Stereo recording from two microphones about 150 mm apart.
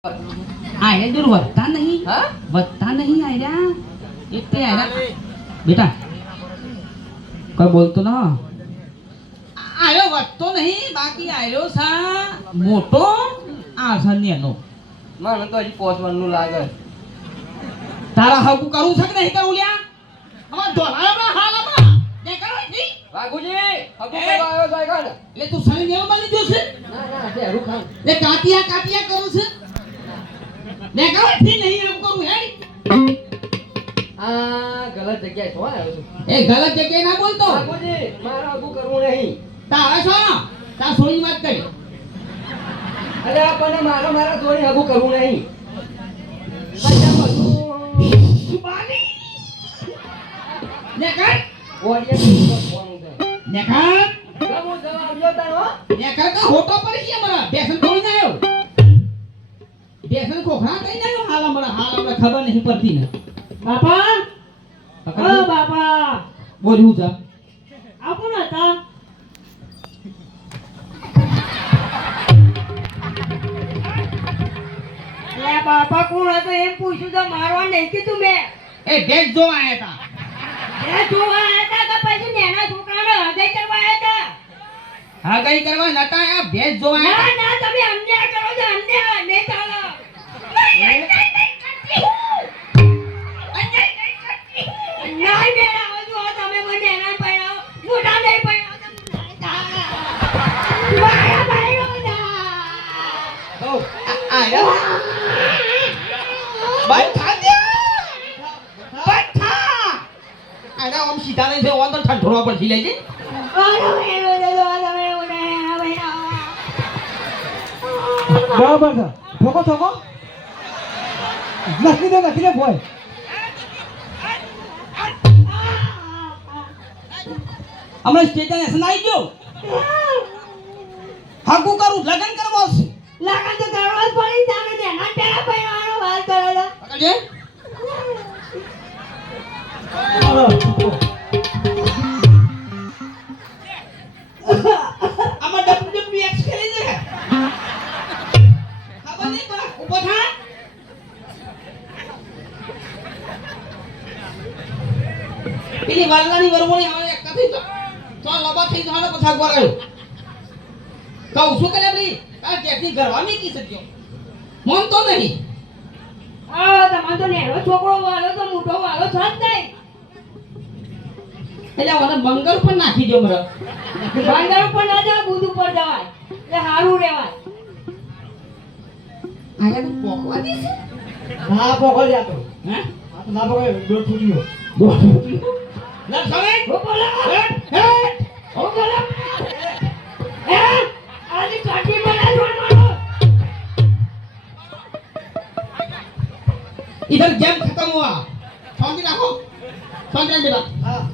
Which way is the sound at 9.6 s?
35° left (ahead or behind).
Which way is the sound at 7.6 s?
30° left (ahead or behind).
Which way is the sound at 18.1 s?
40° left (ahead or behind).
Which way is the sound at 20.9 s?
40° left (ahead or behind).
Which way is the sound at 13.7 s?
35° left (ahead or behind).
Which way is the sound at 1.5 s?
40° left (ahead or behind).